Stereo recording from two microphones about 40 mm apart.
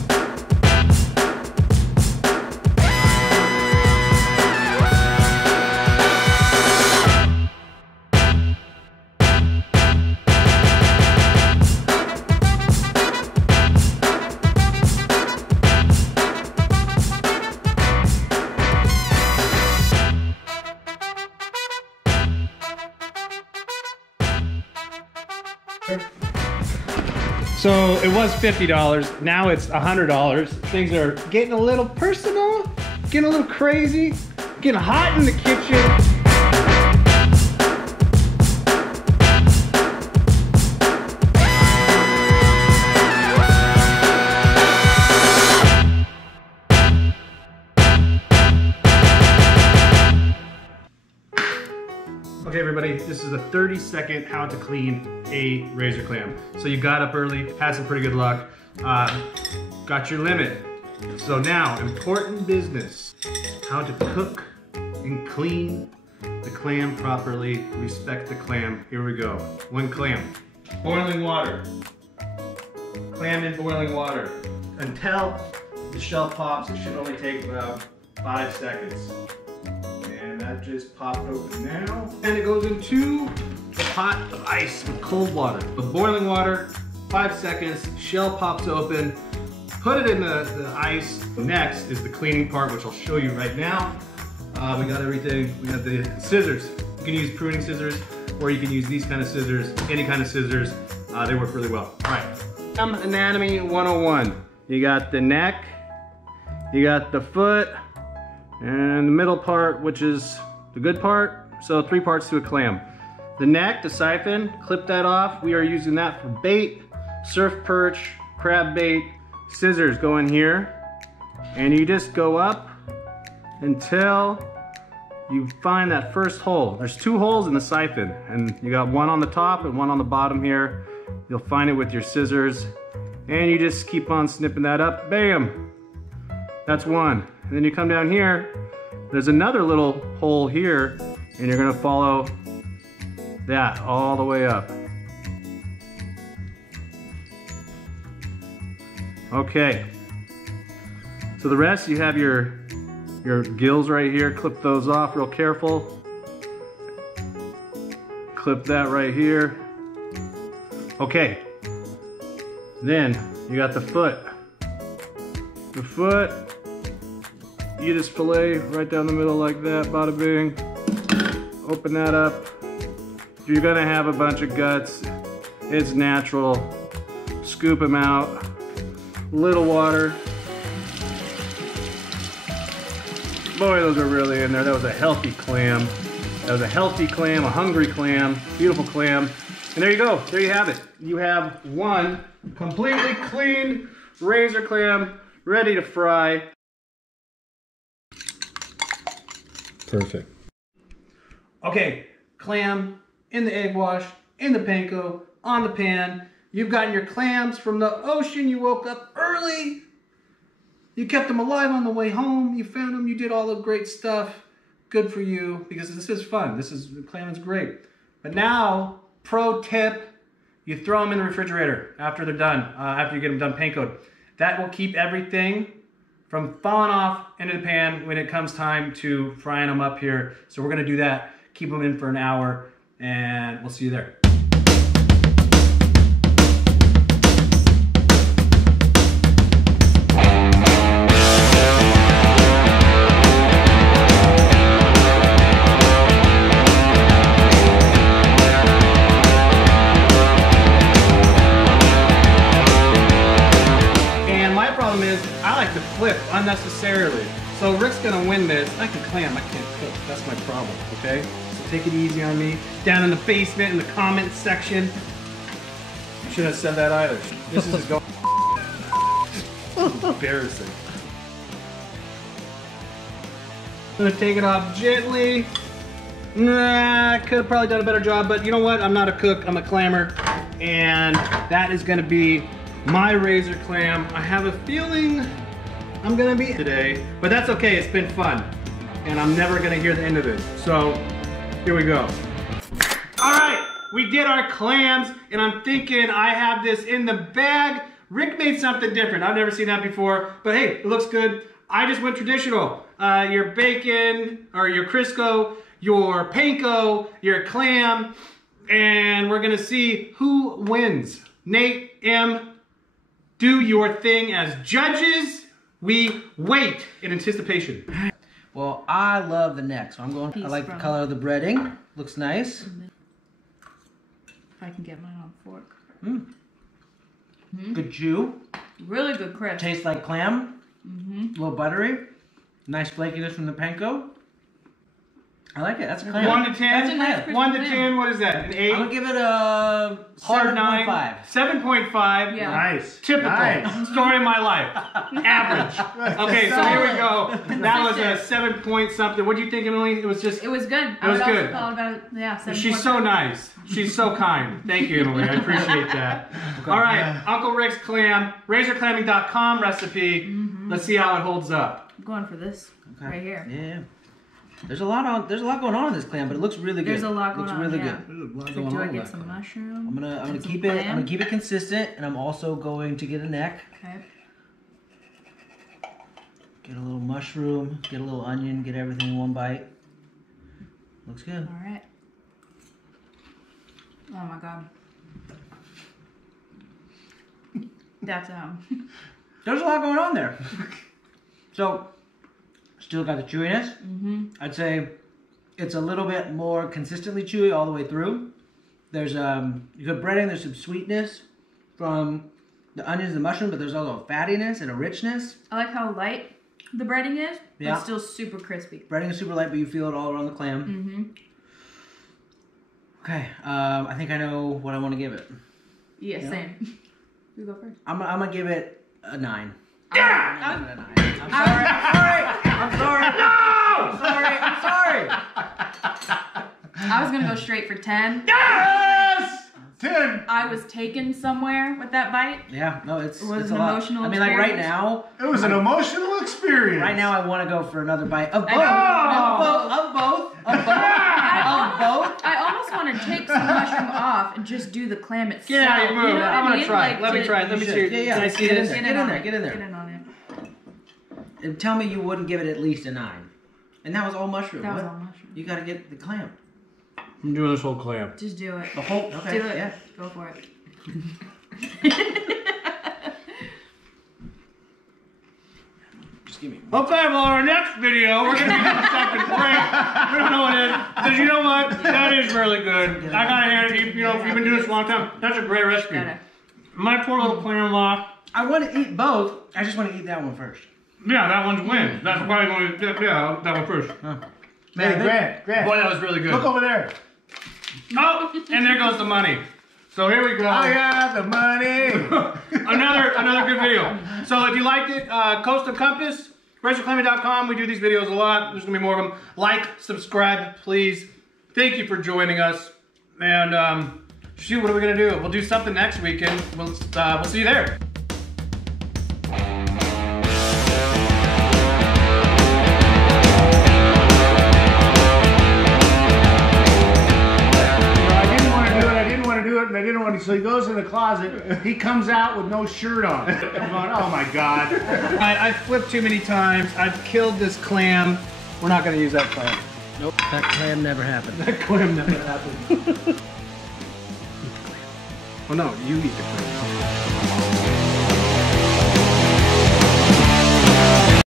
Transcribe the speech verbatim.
So it was fifty dollars, now it's one hundred dollars. Things are getting a little personal, getting a little crazy, getting hot in the kitchen. Okay everybody, this is a thirty second how to clean a razor clam. So you got up early, had some pretty good luck, uh, got your limit. So now, important business, how to cook and clean the clam properly, respect the clam. Here we go. One clam, boiling water, clam in boiling water. Until the shell pops, it should only take about five seconds. That just popped open now. And it goes into a pot of ice with cold water. With boiling water, five seconds, shell pops open, put it in the, the ice. Next is the cleaning part, which I'll show you right now. Uh, we got everything, we got the scissors. You can use pruning scissors, or you can use these kind of scissors, any kind of scissors. Uh, they work really well. All right, um, Anatomy one oh one. You got the neck, you got the foot, and the middle part, which is the good part. So three parts to a clam. The neck, the siphon, clip that off. We are using that for bait, surf perch, crab bait. Scissors go in here, and you just go up until you find that first hole. There's two holes in the siphon, and you got one on the top and one on the bottom here. You'll find it with your scissors, and you just keep on snipping that up. Bam! That's one. And then you come down here, there's another little hole here, and you're gonna follow that all the way up. Okay. So the rest, you have your, your gills right here. Clip those off real careful. Clip that right here. Okay. Then you got the foot. The foot. You just fillet right down the middle like that, bada bing. Open that up. You're gonna have a bunch of guts. It's natural. Scoop them out. Little water. Boy, those are really in there. That was a healthy clam. That was a healthy clam, a hungry clam, beautiful clam. And there you go, there you have it. You have one completely clean razor clam ready to fry. Perfect. Okay, clam in the egg wash, in the panko, on the pan. You've gotten your clams from the ocean. You woke up early. You kept them alive on the way home. You found them. You did all the great stuff. Good for you, because this is fun. This is, clamming's great. But now, pro tip, you throw them in the refrigerator after they're done, uh, after you get them done pankoed. That will keep everything from falling off into the pan when it comes time to frying them up here. So we're gonna do that, keep them in for an hour, and we'll see you there. Flip unnecessarily. So Rick's gonna win this. I can clam, I can't cook. That's my problem, okay? So take it easy on me. Down in the basement, in the comments section. You shouldn't have said that either. This is going embarrassing. I'm gonna take it off gently. Nah, I could have probably done a better job, but you know what? I'm not a cook, I'm a clammer. And that is gonna be my razor clam. I have a feeling I'm gonna be today, but that's okay, it's been fun. And I'm never gonna hear the end of it. So, here we go. All right, we did our clams, and I'm thinking I have this in the bag. Rick made something different. I've never seen that before, but hey, it looks good. I just went traditional. Uh, your bacon, or your Crisco, your panko, your clam, and we're gonna see who wins. Nate, M, do your thing as judges. We wait in anticipation. Well, I love the neck, so I'm going, Piece I like the color of the breading. Looks nice. If I can get mine on a fork. Mm. Mm-hmm. Good chew. Really good crisp. Tastes like clam. Mm-hmm. A little buttery. Nice flakiness from the panko. I like it. That's a clam. One to ten. That's a nice One to clam. ten. What is that? An eight. I'm gonna give it a hard nine. Five. Seven point five. Yeah. Nice. Typical. Nice. Story of my life. Average. Okay, so here we go. That was a seven point something. What do you think, Emily? It was just. It was good. It was I good. Call about it. Yeah. seven. She's so nice. She's so kind. Thank you, Emily. I appreciate that. Okay. All right, Uncle Rick's clam, razor clamming dot com recipe. Mm-hmm. Let's see how it holds up. I'm going for this okay. right here. Yeah. There's a lot on. There's a lot going on in this clam, but it looks really good. There's a lot going on. Looks really yeah. good. There's a lot so going do on I get some mushroom? I'm gonna. I'm gonna keep clam? it. I'm gonna keep it consistent, and I'm also going to get a neck. Okay. Get a little mushroom. Get a little onion. Get everything in one bite. Looks good. All right. Oh my god. That's um. There's a lot going on there. So. Still got the chewiness. Mm-hmm. I'd say it's a little bit more consistently chewy all the way through. There's um, good breading. There's some sweetness from the onions and the mushroom, but there's also a fattiness and a richness. I like how light the breading is, but yeah. it's still super crispy. Breading is super light, but you feel it all around the clam. Mm-hmm. Okay, um, I think I know what I want to give it. Yeah, you know? Same. You go first. I'm, I'm gonna give it a nine. Yeah! I'm, I'm, I'm, I'm sorry. I'm sorry. I'm sorry. No! I'm sorry. I'm sorry. I was gonna go straight for ten. Yes! ten. I was taken somewhere with that bite. Yeah. No, it's it was it's an a emotional. Lot. I mean, like right now. It was an emotional experience. Right now, I want to go for another bite of both. Of both. Of both. Of both. Of both. I almost want to take some mushroom off and just do the clam itself. Get out of your mood. You know I'm gonna mean? try. Like, Let me try. Let me see. Yeah, yeah. Can I see this? Get in there. Get in there. Get in on it. And tell me you wouldn't give it at least a nine. And that was all mushroom. That was all mushroom. You gotta get the clam. I'm doing this whole clam. Just do it. The whole, okay. Do it. Yeah. Go for it. Just give me one. Okay, well, our next video, we're gonna be doing something great. We don't know what it is. Because you know what? That is really good. I gotta hand it, you know, if you've been doing this a long time, that's a great recipe. My poor little clam lock. I want to eat both. I just want to eat that one first. Yeah, that one's win. That's probably going to, yeah, that one first. Huh. Man, Grant, Grant. Boy, that was really good. Look over there. Oh, and there goes the money. So here we go. I got the money. another another good video. So if you liked it, uh, Coast to Compass, razor clamming dot com. We do these videos a lot. There's going to be more of them. Like, subscribe, please. Thank you for joining us. And um, shoot, what are we going to do? We'll do something next weekend. We'll, uh, we'll see you there. I didn't want to, so he goes in the closet, he comes out with no shirt on. I'm going, oh my God. I, I flipped too many times. I've killed this clam. We're not going to use that clam. Nope, that clam never happened. That clam never happened. Eat the clam. Oh no, you eat the clam.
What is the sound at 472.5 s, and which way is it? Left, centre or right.
Speech, right.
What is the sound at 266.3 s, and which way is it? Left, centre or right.
Stir, centre.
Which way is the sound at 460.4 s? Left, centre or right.
Centre.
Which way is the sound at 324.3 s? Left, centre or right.
Centre.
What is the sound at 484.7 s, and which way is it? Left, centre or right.
Speech, centre.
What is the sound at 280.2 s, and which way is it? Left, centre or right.
Typewriter, right.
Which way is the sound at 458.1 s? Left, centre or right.
Centre.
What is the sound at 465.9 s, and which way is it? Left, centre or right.
A man's voice, centre.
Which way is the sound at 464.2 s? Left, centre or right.
Right.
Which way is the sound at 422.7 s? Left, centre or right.
Centre.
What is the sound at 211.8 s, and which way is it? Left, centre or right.
Speech, centre.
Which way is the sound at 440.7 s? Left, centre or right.
Right.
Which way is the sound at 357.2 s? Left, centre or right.
Right.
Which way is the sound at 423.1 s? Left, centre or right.
Right.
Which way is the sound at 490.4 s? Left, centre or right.
Centre.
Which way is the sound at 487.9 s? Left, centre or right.
Right.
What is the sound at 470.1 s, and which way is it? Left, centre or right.
A man's voice, right.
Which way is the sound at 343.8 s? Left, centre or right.
Right.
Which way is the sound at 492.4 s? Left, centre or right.
Centre.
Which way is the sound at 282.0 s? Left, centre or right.
Right.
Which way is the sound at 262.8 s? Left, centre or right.
Centre.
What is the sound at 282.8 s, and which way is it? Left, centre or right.
Speech, centre.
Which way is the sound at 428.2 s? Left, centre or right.
Right.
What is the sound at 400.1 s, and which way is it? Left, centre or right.
Speech, centre.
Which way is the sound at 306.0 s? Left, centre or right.
Right.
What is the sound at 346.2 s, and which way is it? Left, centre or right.
Speech, centre.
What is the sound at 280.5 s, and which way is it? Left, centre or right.
Speech, right.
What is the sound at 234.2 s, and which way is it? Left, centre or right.
Music, centre.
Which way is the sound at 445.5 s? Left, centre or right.
Right.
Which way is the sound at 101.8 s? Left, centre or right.
Centre.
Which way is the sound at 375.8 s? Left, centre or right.
Centre.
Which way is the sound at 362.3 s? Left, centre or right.
Centre.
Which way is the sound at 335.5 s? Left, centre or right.
Centre.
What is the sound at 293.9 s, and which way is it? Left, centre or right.
Speech, right.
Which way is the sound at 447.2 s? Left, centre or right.
Right.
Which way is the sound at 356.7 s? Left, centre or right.
Right.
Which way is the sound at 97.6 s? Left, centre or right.
Centre.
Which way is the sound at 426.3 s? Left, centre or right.
Centre.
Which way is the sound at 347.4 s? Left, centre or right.
Centre.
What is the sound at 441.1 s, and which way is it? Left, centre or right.
A woman's voice, centre.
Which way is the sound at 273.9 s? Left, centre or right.
Centre.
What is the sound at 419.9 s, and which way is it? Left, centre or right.
A man's voice, right.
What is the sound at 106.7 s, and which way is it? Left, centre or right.
Speech, right.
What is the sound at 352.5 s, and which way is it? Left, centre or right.
Speech, right.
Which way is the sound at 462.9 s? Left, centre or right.
Centre.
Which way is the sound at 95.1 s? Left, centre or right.
Centre.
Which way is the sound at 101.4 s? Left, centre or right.
Centre.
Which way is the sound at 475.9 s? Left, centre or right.
Centre.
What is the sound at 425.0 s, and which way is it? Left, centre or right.
Laughter, centre.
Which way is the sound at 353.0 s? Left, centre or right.
Right.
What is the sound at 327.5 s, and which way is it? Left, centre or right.
Speech, centre.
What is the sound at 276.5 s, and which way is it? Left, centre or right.
Speech, right.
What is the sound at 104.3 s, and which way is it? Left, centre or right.
Speech, right.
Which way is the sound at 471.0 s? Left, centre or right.
Centre.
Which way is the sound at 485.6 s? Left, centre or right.
Right.